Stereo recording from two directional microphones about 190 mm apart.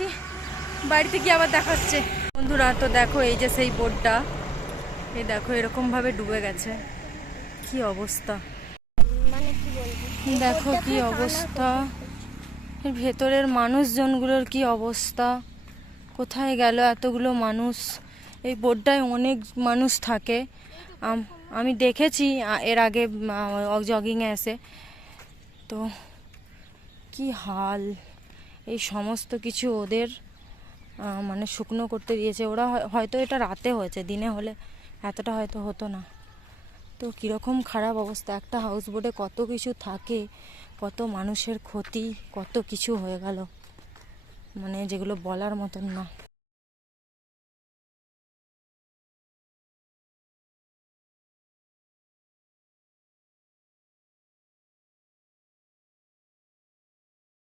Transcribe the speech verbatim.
বাড়িতে গিয়ে আবার দেখা হচ্ছে বন্ধুরা। তো দেখো এই যে সেই বোটটা, এই দেখো এরকম ভাবে ডুবে গেছে, কি অবস্থা মানে কি বলবো, দেখো কি অবস্থা, এর ভেতরের মানুষজনগুলোর কি অবস্থা, কোথায় গেল এতগুলো মানুষ। এই বোটটায় অনেক মানুষ থাকে, আমি দেখেছি এর আগে জগিংয়ে এসে। তো কি হাল, এই সমস্ত কিছু ওদের মানে শুকনো করতে দিয়েছে ওরা। হয়তো এটা রাতে হয়েছে, দিনে হলে এতটা হয়তো হতো না। তো কীরকম খারাপ অবস্থা, একটা হাউস বোটে কত কিছু থাকে, কত মানুষের ক্ষতি, কত কিছু হয়ে গেল, মানে যেগুলো বলার মতন না।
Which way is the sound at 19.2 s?
5° right (ahead or behind).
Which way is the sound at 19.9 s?
10° left (ahead or behind).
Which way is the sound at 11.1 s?
5° left (ahead or behind).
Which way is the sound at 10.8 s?
5° right (ahead or behind).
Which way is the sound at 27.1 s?
15° right (ahead or behind).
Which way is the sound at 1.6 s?
40° left (ahead or behind).